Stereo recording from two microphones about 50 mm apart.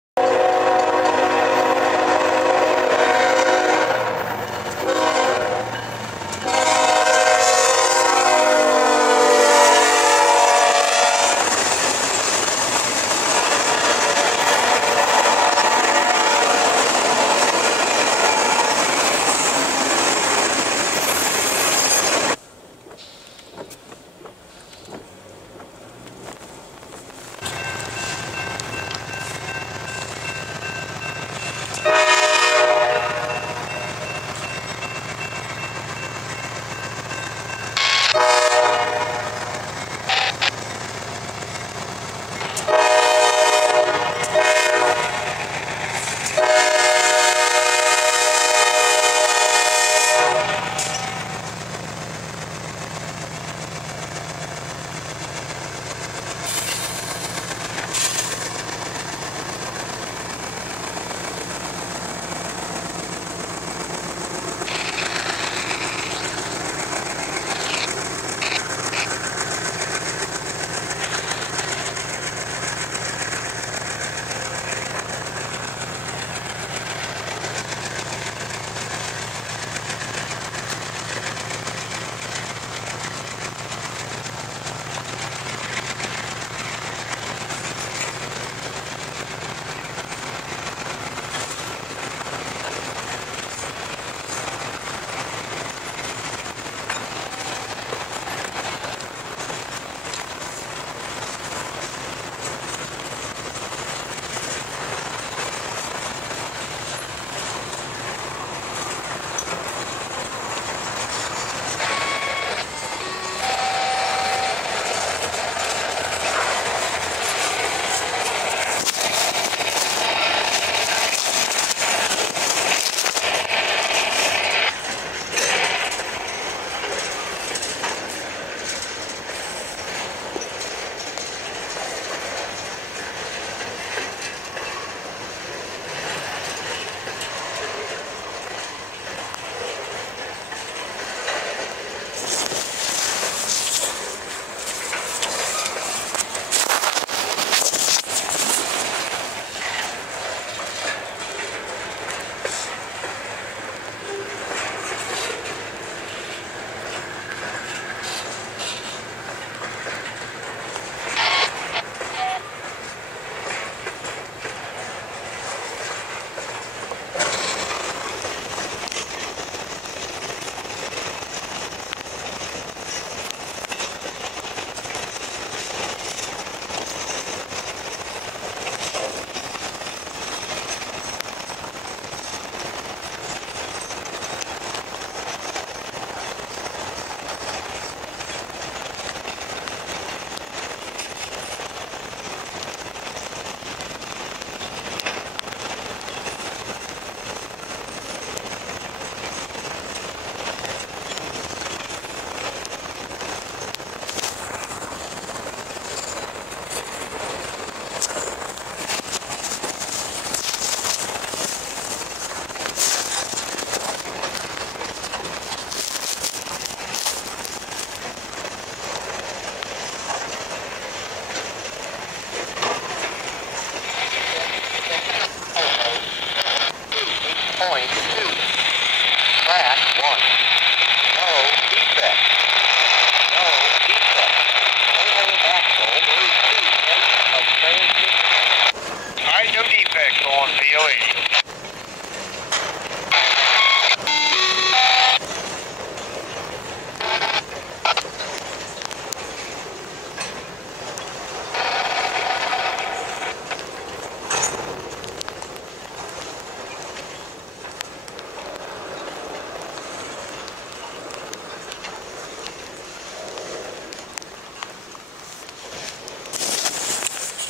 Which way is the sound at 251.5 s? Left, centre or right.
Centre.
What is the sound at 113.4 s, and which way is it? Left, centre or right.
Train, centre.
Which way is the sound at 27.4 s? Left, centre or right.
Centre.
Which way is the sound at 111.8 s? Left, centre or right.
Centre.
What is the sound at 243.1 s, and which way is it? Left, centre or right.
Printer, left.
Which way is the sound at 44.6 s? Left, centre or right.
Centre.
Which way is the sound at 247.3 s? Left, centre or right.
Centre.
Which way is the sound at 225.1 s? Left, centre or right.
Left.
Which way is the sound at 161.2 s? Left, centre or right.
Centre.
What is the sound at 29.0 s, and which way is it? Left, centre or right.
Train, centre.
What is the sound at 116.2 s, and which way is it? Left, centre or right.
Train, centre.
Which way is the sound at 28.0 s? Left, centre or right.
Centre.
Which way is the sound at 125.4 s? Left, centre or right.
Centre.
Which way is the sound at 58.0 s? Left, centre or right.
Centre.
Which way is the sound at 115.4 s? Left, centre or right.
Centre.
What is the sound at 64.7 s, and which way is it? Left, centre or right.
Sewing machine, centre.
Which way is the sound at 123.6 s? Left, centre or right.
Centre.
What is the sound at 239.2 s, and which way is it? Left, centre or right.
Vehicle, left.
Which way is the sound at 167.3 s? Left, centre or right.
Centre.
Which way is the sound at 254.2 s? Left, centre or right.
Right.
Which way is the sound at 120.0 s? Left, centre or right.
Centre.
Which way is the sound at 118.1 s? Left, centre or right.
Centre.